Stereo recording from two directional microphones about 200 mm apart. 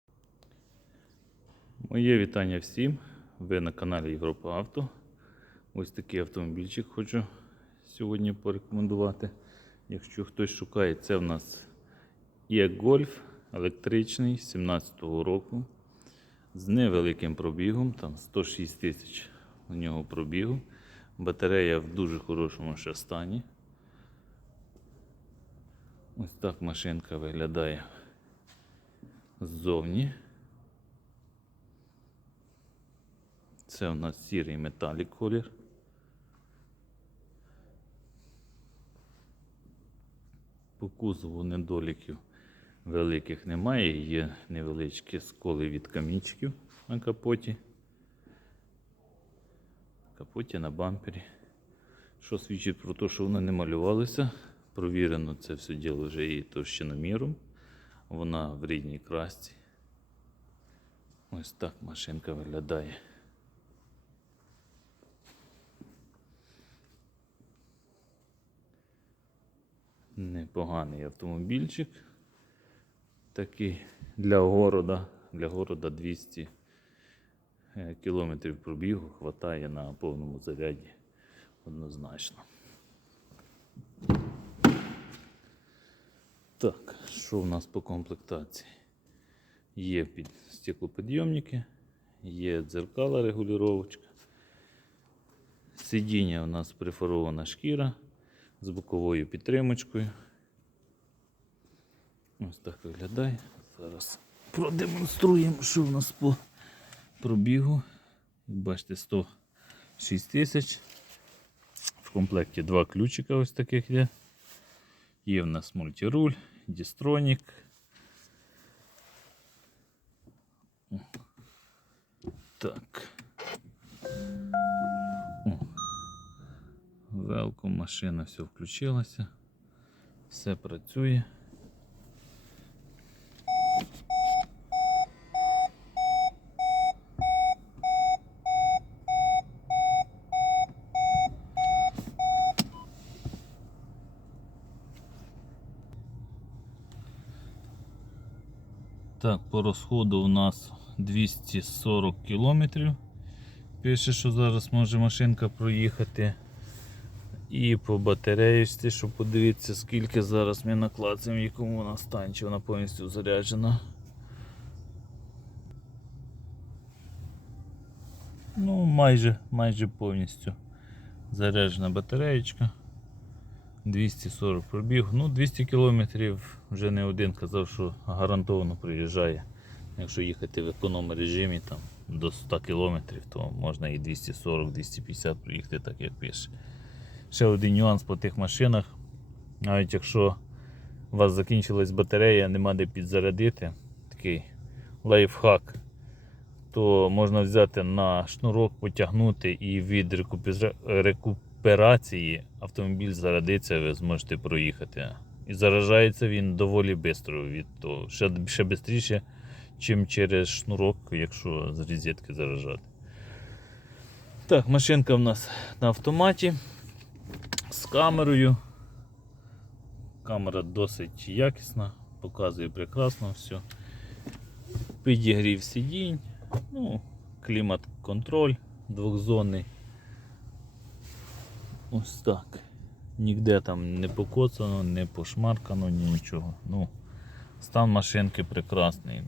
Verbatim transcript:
Моє вітання всім. Ви на каналі Європа Авто. Ось такий автомобільчик хочу сьогодні порекомендувати. Якщо хтось шукає, це в нас e-Golf електричний сімнадцятого року з невеликим пробігом, там сто шість тисяч у нього пробігу. Батарея в дуже хорошому ще стані. Ось так машинка виглядає ззовні. Це у нас сірий металік колір. По кузову недоліків великих немає, є невеличкі сколи від камінчиків на капоті. На капоті, на бампері. Що свідчить про те, що вони не малювалися. Провірено це все діло вже і товщиноміром. Вона в рідній красці. Ось так машинка виглядає. Непоганий автомобільчик. Такий для города, для города двісті кілометрів пробігу хватає на повному заряді однозначно. Так, що в нас по комплектації? Є під стеклопідйомники, є дзеркала регулювачка. Сидіння у нас перфорована шкіра з боковою підтримочкою. Ось так виглядає. Зараз продемонструємо, що в нас по пробігу. Бачите, сто шість тисяч. В комплекті два ключика ось таких є. Є в нас мультируль, дістронік. Так. О. Велком, машина все включилася. Все працює. Так, по розходу у нас двісті сорок кілометрів. Пише, що зараз може машинка проїхати. І по батареїчці, щоб подивитися, скільки зараз ми наклацаємо, в якому вона стані, чи вона повністю заряджена. Ну, майже, майже повністю заряджена батареєчка. двісті сорок пробіг. Ну, двісті кілометрів вже не один казав, що гарантовано приїжджає. Якщо їхати в економ режимі там, до ста кілометрів, то можна і двісті сорок - двісті п'ятдесят приїхати, так як пише. Ще один нюанс по тих машинах. Навіть якщо у вас закінчилась батарея, нема де підзарядити, такий лайфхак, то можна взяти на шнурок, потягнути, і від рекуперації автомобіль зарядиться, ви зможете проїхати. І заражається він доволі швидко, від того, ще, ще швидше, ніж через шнурок, якщо з розетки заражати. Так, машинка в нас на автоматі. З камерою. Камера досить якісна, показує прекрасно все. Підігрів сидінь, ну, клімат-контроль двохзонний. Ось так. Ніде там не покоцано, не пошмаркано, нічого. Ну, стан машинки прекрасний.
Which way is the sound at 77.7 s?
5° right (ahead or behind).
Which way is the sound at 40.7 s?
5° right (ahead or behind).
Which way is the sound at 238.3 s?
25° left (ahead or behind).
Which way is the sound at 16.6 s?
Centre (ahead or behind).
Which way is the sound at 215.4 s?
5° left (ahead or behind).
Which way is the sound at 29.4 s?
5° right (ahead or behind).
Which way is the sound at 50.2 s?
5° right (ahead or behind).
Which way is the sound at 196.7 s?
15° right (ahead or behind).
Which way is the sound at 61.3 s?
Centre (ahead or behind).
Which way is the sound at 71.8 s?
5° right (ahead or behind).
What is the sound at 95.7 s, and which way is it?
Speech, 5° right (ahead or behind).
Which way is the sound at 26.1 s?
10° right (ahead or behind).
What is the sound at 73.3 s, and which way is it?
Speech, 5° right (ahead or behind).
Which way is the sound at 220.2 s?
5° left (ahead or behind).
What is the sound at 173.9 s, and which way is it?
Speech, 5° left (ahead or behind).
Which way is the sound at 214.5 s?
5° left (ahead or behind).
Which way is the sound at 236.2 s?
10° left (ahead or behind).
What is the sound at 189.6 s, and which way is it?
Speech, 10° right (ahead or behind).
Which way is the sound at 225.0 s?
Centre (ahead or behind).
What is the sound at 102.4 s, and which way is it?
Speech, 10° right (ahead or behind).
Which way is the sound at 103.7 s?
10° right (ahead or behind).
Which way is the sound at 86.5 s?
25° right (ahead or behind).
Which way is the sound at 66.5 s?
5° right (ahead or behind).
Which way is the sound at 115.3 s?
Centre (ahead or behind).